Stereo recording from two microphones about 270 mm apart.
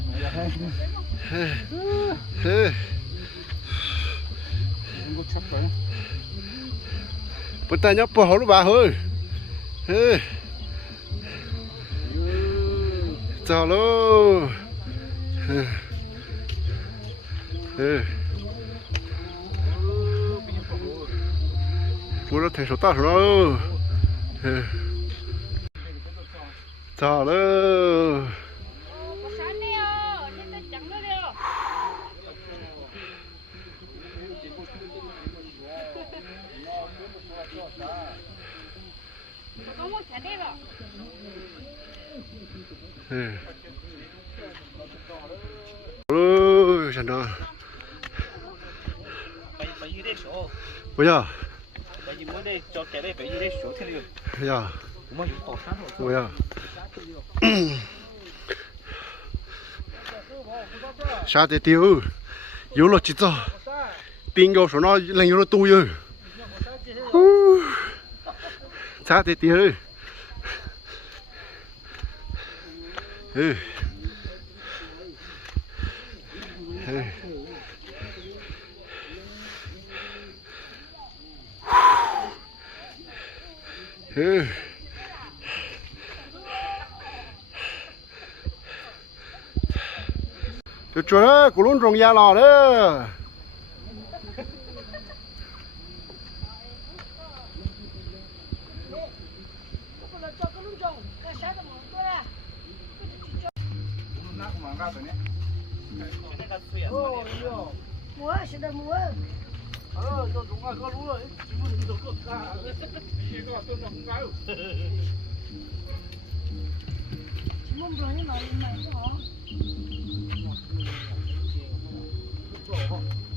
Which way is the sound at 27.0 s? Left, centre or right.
Centre.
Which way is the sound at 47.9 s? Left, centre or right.
Centre.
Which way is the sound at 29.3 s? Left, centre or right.
Centre.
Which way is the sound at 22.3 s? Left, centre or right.
Centre.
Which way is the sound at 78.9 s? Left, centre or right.
Centre.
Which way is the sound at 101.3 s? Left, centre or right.
Right.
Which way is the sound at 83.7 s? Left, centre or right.
Centre.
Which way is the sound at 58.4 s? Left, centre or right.
Centre.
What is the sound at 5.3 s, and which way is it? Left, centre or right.
Speech, left.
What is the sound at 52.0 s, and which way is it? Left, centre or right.
Speech, centre.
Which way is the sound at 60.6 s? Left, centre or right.
Centre.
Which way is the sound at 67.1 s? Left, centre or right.
Centre.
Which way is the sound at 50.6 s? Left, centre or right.
Centre.